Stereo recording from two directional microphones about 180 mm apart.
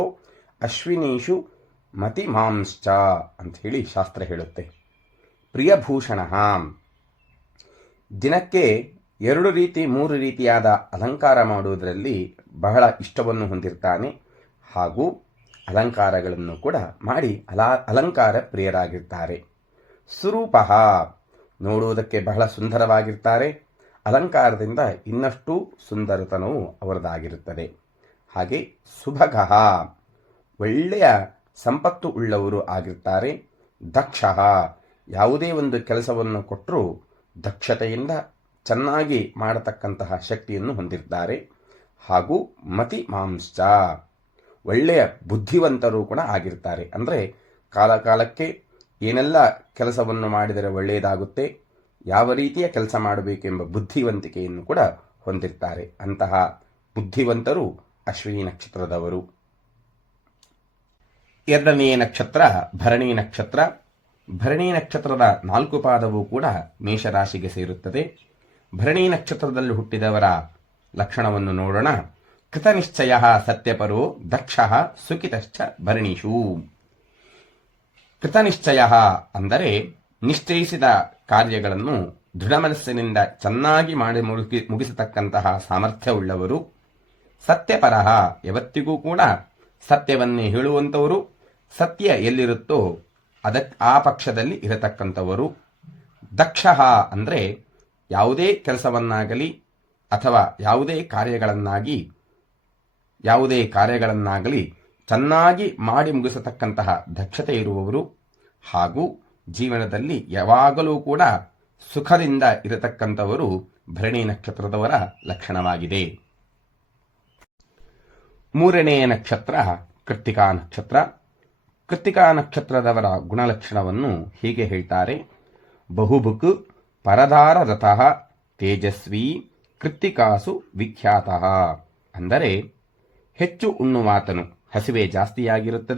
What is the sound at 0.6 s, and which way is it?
Speech, 15° left (ahead or behind).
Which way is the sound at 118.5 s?
10° right (ahead or behind).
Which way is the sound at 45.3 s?
15° left (ahead or behind).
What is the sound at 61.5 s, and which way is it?
Speech, 10° right (ahead or behind).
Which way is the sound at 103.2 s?
10° right (ahead or behind).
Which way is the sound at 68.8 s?
10° right (ahead or behind).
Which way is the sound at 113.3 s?
10° right (ahead or behind).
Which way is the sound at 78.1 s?
10° right (ahead or behind).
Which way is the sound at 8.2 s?
15° left (ahead or behind).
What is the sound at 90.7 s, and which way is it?
Speech, 10° right (ahead or behind).